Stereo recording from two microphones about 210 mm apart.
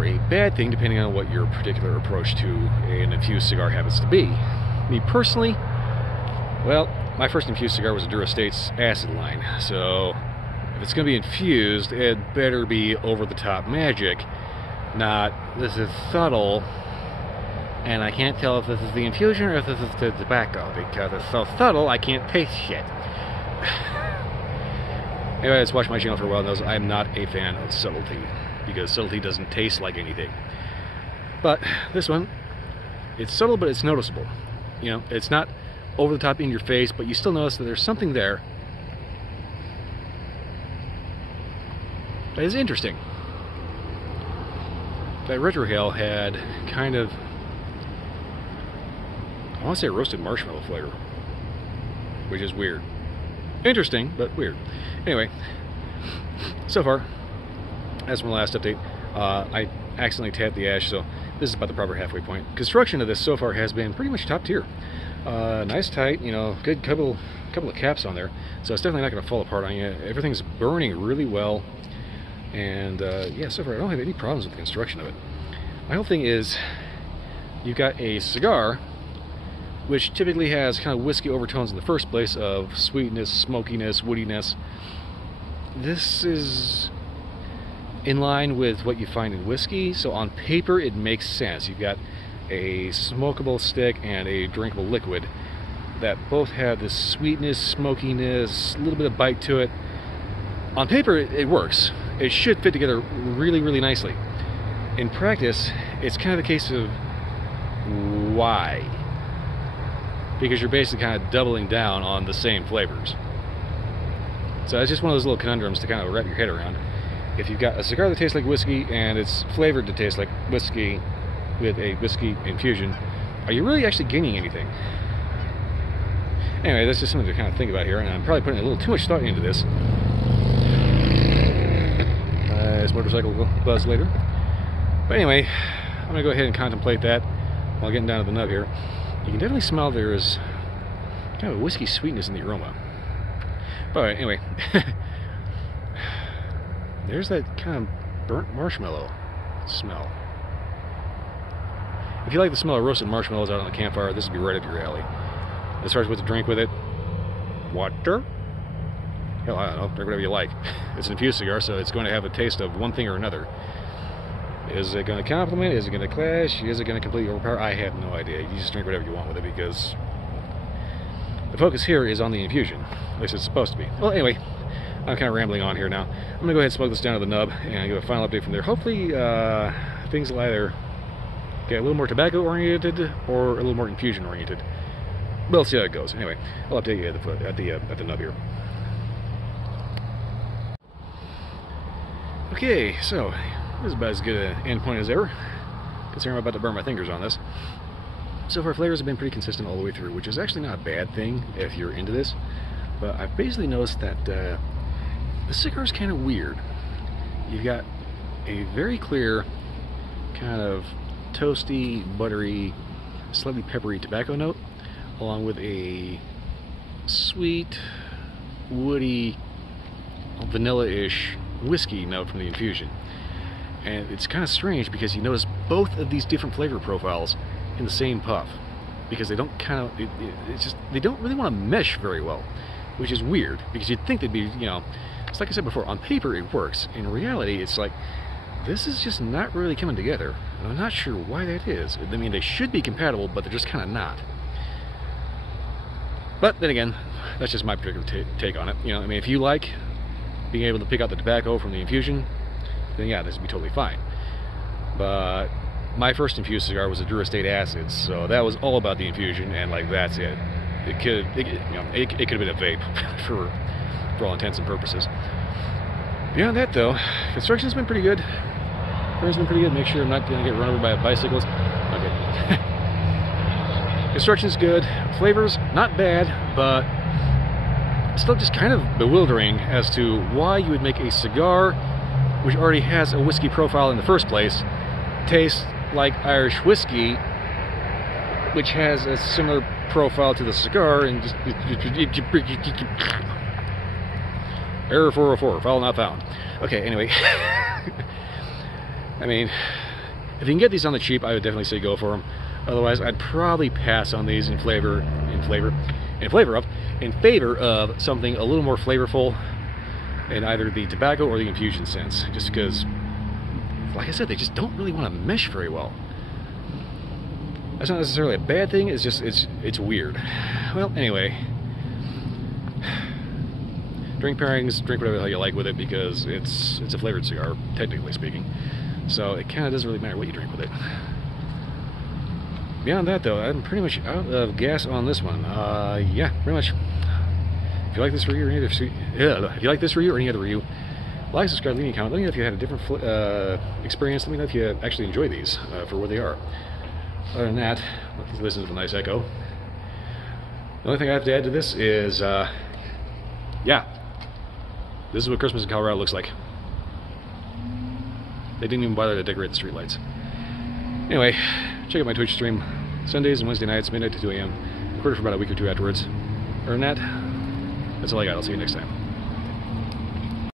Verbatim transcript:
a bad thing depending on what your particular approach to an infused cigar happens to be. Me personally, well, my first infused cigar was a Dura Estates acid line, so if it's going to be infused, it better be over-the-top magic, not this is subtle, and I can't tell if this is the infusion or if this is the tobacco, because it's so subtle I can't taste shit. Anybody that's watched my channel for a while knows I'm not a fan of subtlety, because subtlety doesn't taste like anything. But this one, it's subtle, but it's noticeable. You know, it's not over the top in your face, but you still notice that there's something there that is interesting. That retrohale had kind of, I want to say roasted marshmallow flavor, which is weird. Interesting, but weird. Anyway, so far, as my last update, uh, I accidentally tapped the ash, so this is about the proper halfway point. Construction of this so far has been pretty much top tier. Uh, nice tight, you know, good couple couple of caps on there, so it's definitely not going to fall apart on you. Everything's burning really well, and uh, yeah, so far I don't have any problems with the construction of it. My whole thing is, you've got a cigar which typically has kind of whiskey overtones in the first place of sweetness, smokiness, woodiness. This is in line with what you find in whiskey, so on paper it makes sense. You've got a smokable stick and a drinkable liquid that both have this sweetness, smokiness, a little bit of bite to it. On paper it, it works. It should fit together really, really nicely. In practice, it's kind of the case of why? Because you're basically kind of doubling down on the same flavors. So it's just one of those little conundrums to kind of wrap your head around. If you've got a cigar that tastes like whiskey and it's flavored to taste like whiskey with a whiskey infusion, are you really actually gaining anything? Anyway, that's just something to kind of think about here, and I'm probably putting a little too much thought into this. Uh, this motorcycle will buzz later. But anyway, I'm going to go ahead and contemplate that while getting down to the nub here. You can definitely smell there is kind of a whiskey sweetness in the aroma. But anyway, there's that kind of burnt marshmallow smell. If you like the smell of roasted marshmallows out on the campfire, this would be right up your alley. As far as what to drink with it, water? Hell, I don't know, drink whatever you like. It's an infused cigar, so it's going to have a taste of one thing or another. Is it going to complement? Is it going to clash? Is it going to completely overpower? I have no idea. You just drink whatever you want with it, because the focus here is on the infusion. At least it's supposed to be. Well, anyway, I'm kind of rambling on here now. I'm going to go ahead and smoke this down to the nub and give a final update from there. Hopefully, uh, things will either get a little more tobacco-oriented or a little more infusion-oriented. We'll see how it goes. Anyway, I'll update you at the, at the, uh, at the nub here. Okay, so this is about as good an endpoint as ever, considering I'm about to burn my fingers on this. So far, flavors have been pretty consistent all the way through, which is actually not a bad thing if you're into this. But I've basically noticed that uh, the cigar is kind of weird. You've got a very clear, kind of toasty, buttery, slightly peppery tobacco note, along with a sweet, woody, vanilla-ish whiskey note from the infusion. And it's kind of strange because you notice both of these different flavor profiles in the same puff, because they don't kind of, it, it, it's just, they don't really want to mesh very well, which is weird, because you'd think they'd be, you know, it's like I said before, on paper it works. In reality, it's like, this is just not really coming together. And I'm not sure why that is. I mean, they should be compatible, but they're just kind of not. But then again, that's just my particular take on it. You know, I mean, if you like being able to pick out the tobacco from the infusion, then yeah, this would be totally fine. But my first infused cigar was a Durastate Acid, so that was all about the infusion, and like that's it. It could, it, you know, it, it could have been a vape for, for all intents and purposes. Beyond that, though, construction's been pretty good. Flavor's been pretty good. Make sure I'm not going to get run over by a bicyclist. Okay. Construction's good. Flavors not bad, but still just kind of bewildering as to why you would make a cigar which already has a whiskey profile in the first place taste like Irish whiskey, which has a similar profile to the cigar, and just error four oh four, file not found. Okay, anyway. I mean, if you can get these on the cheap, I would definitely say go for them. Otherwise, I'd probably pass on these in flavor, in flavor, in flavor of, in favor of something a little more flavorful in either the tobacco or the infusion sense. Just because, like I said, they just don't really want to mesh very well. That's not necessarily a bad thing. It's just it's it's weird. Well, anyway, drink pairings, drink whatever the hell you like with it, because it's it's a flavored cigar, technically speaking. So it kind of doesn't really matter what you drink with it. Beyond that, though, I'm pretty much out of gas on this one. Uh, yeah, pretty much. If you like this review or any other, if you like this review or any other review, like, subscribe, leave me a comment. Let me know if you had a different uh, experience. Let me know if you actually enjoy these uh, for what they are. Other than that, listen to the nice echo. The only thing I have to add to this is, uh, yeah, this is what Christmas in Colorado looks like. They didn't even bother to decorate the streetlights. Anyway, check out my Twitch stream Sundays and Wednesday nights, midnight to two A M Recorded for about a week or two afterwards. Other than that, that's all I got. I'll see you next time.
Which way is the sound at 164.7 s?
5° right (ahead or behind).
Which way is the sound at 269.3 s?
10° right (ahead or behind).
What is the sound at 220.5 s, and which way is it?
Speech, centre (ahead or behind).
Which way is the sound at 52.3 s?
5° right (ahead or behind).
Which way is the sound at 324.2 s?
5° right (ahead or behind).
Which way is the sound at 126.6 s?
5° right (ahead or behind).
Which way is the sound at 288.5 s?
5° left (ahead or behind).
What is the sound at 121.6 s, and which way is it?
Speech, 5° right (ahead or behind).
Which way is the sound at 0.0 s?
5° right (ahead or behind).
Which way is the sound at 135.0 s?
Centre (ahead or behind).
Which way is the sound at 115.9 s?
5° right (ahead or behind).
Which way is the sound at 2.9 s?
5° right (ahead or behind).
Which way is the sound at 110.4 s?
5° right (ahead or behind).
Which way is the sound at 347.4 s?
5° right (ahead or behind).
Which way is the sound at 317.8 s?
Centre (ahead or behind).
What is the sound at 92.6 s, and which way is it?
Speech, 5° right (ahead or behind).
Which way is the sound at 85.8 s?
5° right (ahead or behind).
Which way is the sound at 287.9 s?
45° left (ahead or behind).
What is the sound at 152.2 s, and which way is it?
Speech, 5° right (ahead or behind).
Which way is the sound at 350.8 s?
Centre (ahead or behind).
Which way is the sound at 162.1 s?
5° right (ahead or behind).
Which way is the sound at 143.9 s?
5° right (ahead or behind).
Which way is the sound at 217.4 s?
Centre (ahead or behind).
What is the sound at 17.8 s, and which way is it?
Speech, 5° right (ahead or behind).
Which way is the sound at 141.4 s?
Centre (ahead or behind).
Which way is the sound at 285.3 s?
Centre (ahead or behind).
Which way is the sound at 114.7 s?
5° right (ahead or behind).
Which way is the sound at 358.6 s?
5° right (ahead or behind).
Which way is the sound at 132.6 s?
15° right (ahead or behind).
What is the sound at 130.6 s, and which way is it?
Vehicle, 35° right (ahead or behind).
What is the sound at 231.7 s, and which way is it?
Speech, 5° right (ahead or behind).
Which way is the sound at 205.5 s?
Centre (ahead or behind).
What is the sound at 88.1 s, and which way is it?
Speech, 5° right (ahead or behind).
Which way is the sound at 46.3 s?
5° right (ahead or behind).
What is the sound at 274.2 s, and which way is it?
Speech, 5° right (ahead or behind).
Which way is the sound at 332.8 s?
5° right (ahead or behind).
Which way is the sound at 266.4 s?
Centre (ahead or behind).